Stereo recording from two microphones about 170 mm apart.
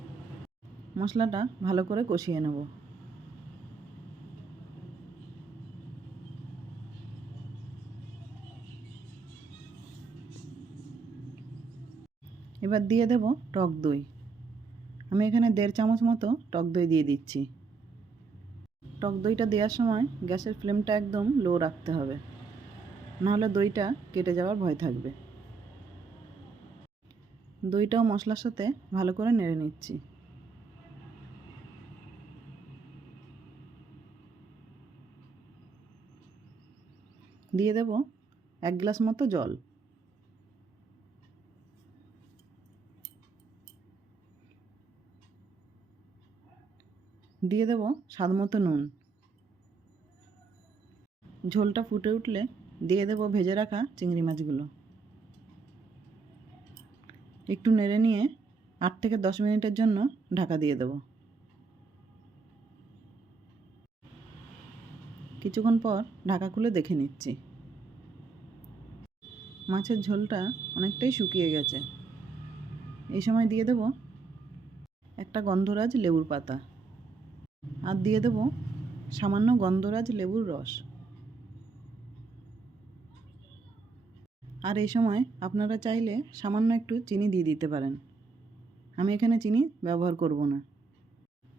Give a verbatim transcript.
মশলাটা ভালো করে কষিয়ে নেব। এবার দিয়ে দেব টক দই। আমি এখানে দেড় চামচ মতো টক দই দিয়ে দিচ্ছি। টক দইটা দেওয়ার সময় গ্যাসের ফ্লেমটা একদম লো রাখতে হবে, নাহলে দইটা কেটে যাওয়ার ভয় থাকবে। দইটাও মশলার সাথে ভালো করে নেড়ে নিচ্ছি। দিয়ে দেব এক গ্লাস মতো জল। দিয়ে দেব স্বাদ মতো নুন। ঝোলটা ফুটে উঠলে দিয়ে দেব ভেজে রাখা চিংড়ি মাছগুলো। একটু নেড়ে নিয়ে আট থেকে দশ মিনিটের জন্য ঢাকা দিয়ে দেব। কিছুক্ষণ পর ঢাকা খুলে দেখে নিচ্ছি। মাছের ঝোলটা অনেকটাই শুকিয়ে গেছে। এই সময় দিয়ে দেব একটা গন্ধরাজ লেবুর পাতা, আর দিয়ে দেব সামান্য গন্ধরাজ লেবুর রস। আর এই সময় আপনারা চাইলে সামান্য একটু চিনি দিয়ে দিতে পারেন। আমি এখানে চিনি ব্যবহার করব না।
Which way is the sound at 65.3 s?
25° right (ahead or behind).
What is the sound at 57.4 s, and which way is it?
Speech, 20° right (ahead or behind).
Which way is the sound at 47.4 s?
25° right (ahead or behind).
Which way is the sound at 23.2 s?
20° right (ahead or behind).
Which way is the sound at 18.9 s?
25° right (ahead or behind).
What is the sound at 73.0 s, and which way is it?
Speech, 20° right (ahead or behind).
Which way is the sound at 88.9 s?
25° right (ahead or behind).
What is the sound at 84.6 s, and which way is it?
Speech, 25° right (ahead or behind).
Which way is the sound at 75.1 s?
25° right (ahead or behind).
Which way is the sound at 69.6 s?
25° right (ahead or behind).